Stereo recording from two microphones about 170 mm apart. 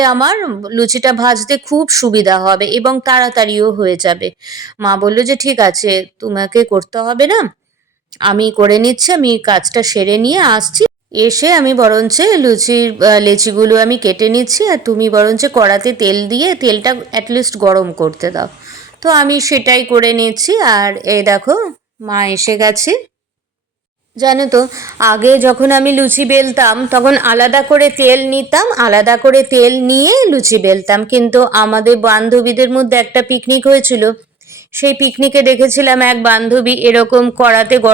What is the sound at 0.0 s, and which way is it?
Speech, 20° right (ahead or behind).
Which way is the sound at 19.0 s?
20° right (ahead or behind).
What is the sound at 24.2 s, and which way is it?
A woman's voice, 20° right (ahead or behind).